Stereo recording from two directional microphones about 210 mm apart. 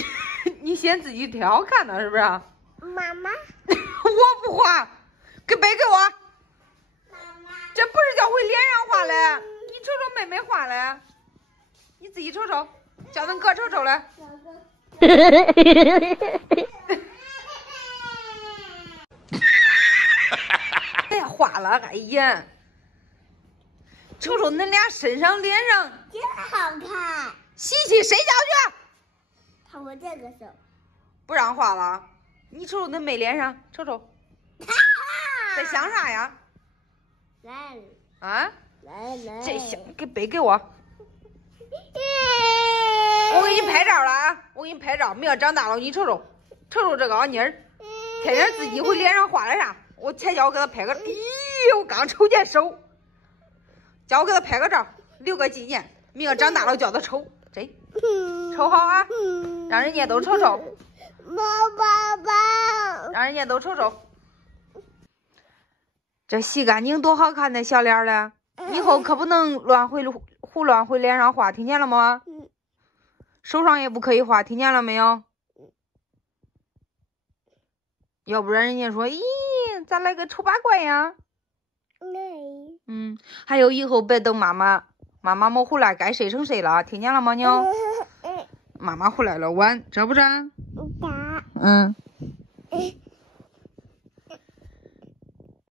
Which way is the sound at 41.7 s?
5° right (ahead or behind).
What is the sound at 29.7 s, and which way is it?
A child's voice, centre (ahead or behind).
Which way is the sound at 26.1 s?
Centre (ahead or behind).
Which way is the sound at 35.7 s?
10° right (ahead or behind).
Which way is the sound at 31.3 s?
15° right (ahead or behind).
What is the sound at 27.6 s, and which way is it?
A woman's voice, 15° right (ahead or behind).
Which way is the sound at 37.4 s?
Centre (ahead or behind).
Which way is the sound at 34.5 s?
Centre (ahead or behind).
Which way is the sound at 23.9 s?
15° right (ahead or behind).